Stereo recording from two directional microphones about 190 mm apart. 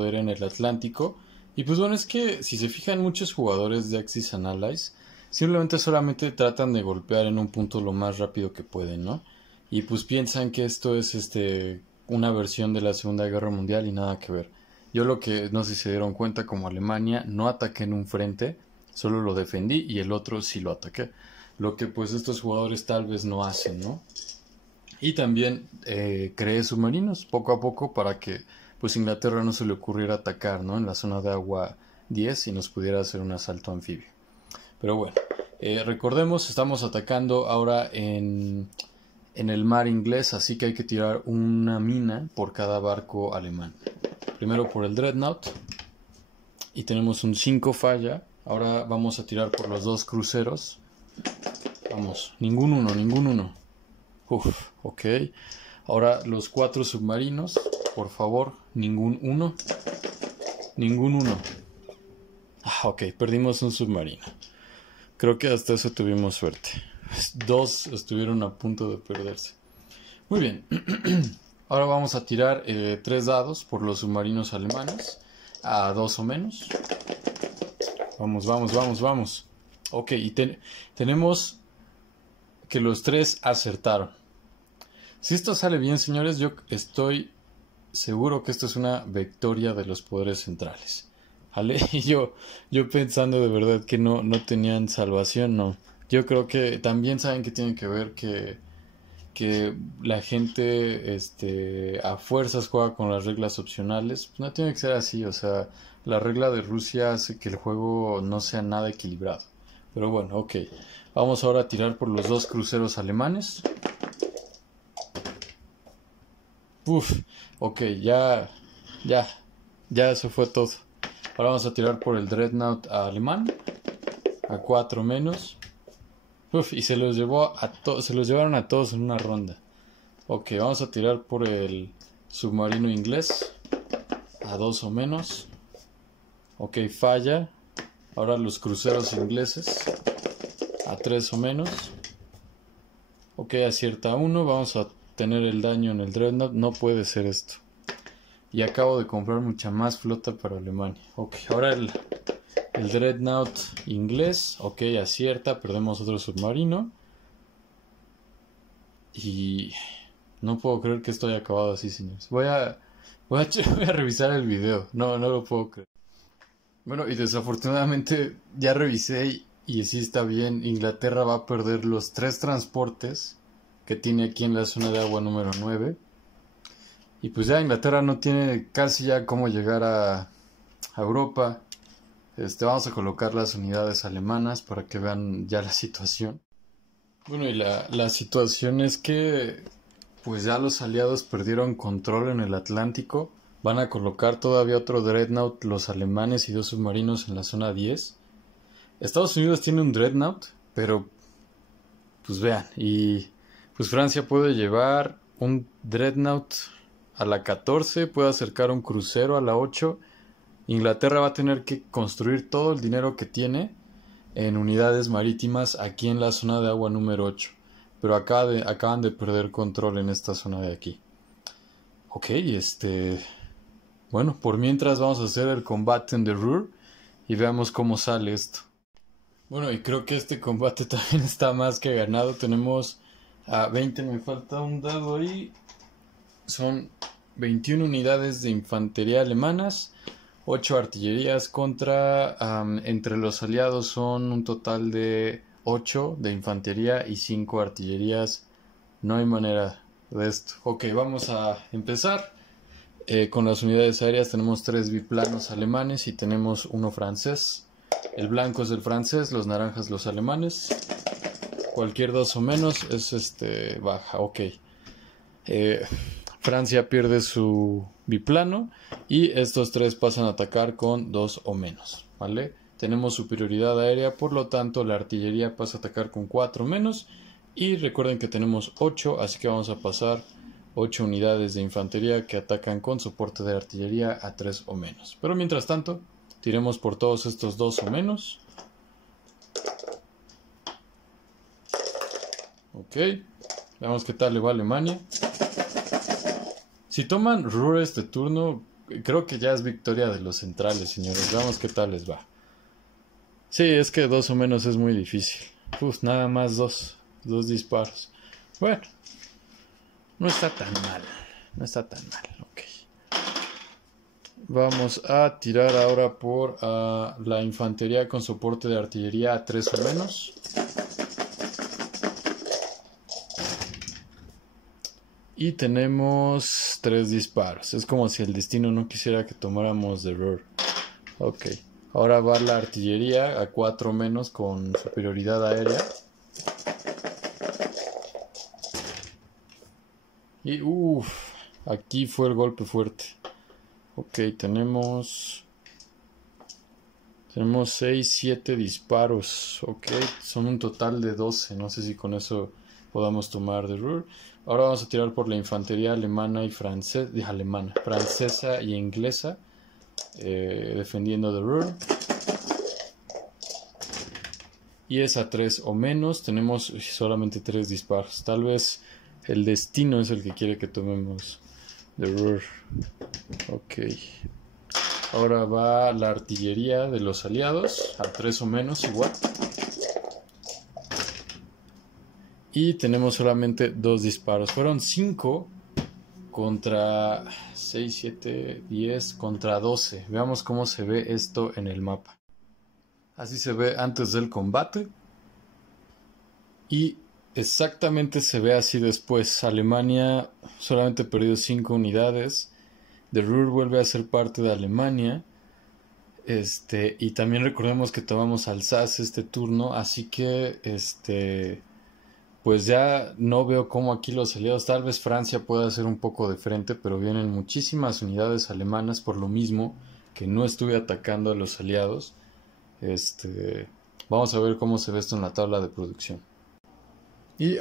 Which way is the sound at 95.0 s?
40° right (ahead or behind).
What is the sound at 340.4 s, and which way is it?
Speech, 45° right (ahead or behind).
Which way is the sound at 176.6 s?
15° right (ahead or behind).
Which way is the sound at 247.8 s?
25° right (ahead or behind).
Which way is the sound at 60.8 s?
35° right (ahead or behind).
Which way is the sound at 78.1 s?
40° right (ahead or behind).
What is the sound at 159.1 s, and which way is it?
Speech, 30° right (ahead or behind).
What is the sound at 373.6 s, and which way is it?
Speech, 50° right (ahead or behind).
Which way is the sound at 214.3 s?
25° right (ahead or behind).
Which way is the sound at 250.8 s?
30° right (ahead or behind).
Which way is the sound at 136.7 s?
40° right (ahead or behind).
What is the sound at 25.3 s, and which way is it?
Speech, 25° right (ahead or behind).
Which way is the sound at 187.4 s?
35° right (ahead or behind).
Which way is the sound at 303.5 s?
40° right (ahead or behind).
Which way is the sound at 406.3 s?
45° right (ahead or behind).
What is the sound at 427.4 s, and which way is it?
Speech, 15° right (ahead or behind).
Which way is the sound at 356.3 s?
30° right (ahead or behind).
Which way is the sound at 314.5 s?
50° right (ahead or behind).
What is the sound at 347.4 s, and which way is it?
Speech, 40° right (ahead or behind).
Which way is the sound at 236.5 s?
60° right (ahead or behind).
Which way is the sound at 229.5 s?
30° right (ahead or behind).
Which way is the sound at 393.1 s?
15° right (ahead or behind).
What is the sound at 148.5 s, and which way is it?
Speech, 25° right (ahead or behind).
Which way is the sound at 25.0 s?
45° right (ahead or behind).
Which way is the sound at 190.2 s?
20° right (ahead or behind).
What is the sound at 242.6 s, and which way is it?
Speech, 10° right (ahead or behind).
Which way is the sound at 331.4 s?
50° right (ahead or behind).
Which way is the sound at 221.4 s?
25° right (ahead or behind).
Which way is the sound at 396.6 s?
25° right (ahead or behind).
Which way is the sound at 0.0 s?
30° right (ahead or behind).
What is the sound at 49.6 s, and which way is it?
Speech, 20° right (ahead or behind).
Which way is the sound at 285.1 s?
30° right (ahead or behind).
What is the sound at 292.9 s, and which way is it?
Speech, 30° right (ahead or behind).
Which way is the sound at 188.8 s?
40° right (ahead or behind).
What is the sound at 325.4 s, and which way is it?
Speech, 40° right (ahead or behind).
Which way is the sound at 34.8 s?
35° right (ahead or behind).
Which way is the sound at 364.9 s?
40° right (ahead or behind).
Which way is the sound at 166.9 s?
15° right (ahead or behind).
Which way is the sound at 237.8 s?
30° right (ahead or behind).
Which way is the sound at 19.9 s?
5° right (ahead or behind).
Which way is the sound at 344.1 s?
40° right (ahead or behind).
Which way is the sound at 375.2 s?
50° right (ahead or behind).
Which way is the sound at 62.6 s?
40° right (ahead or behind).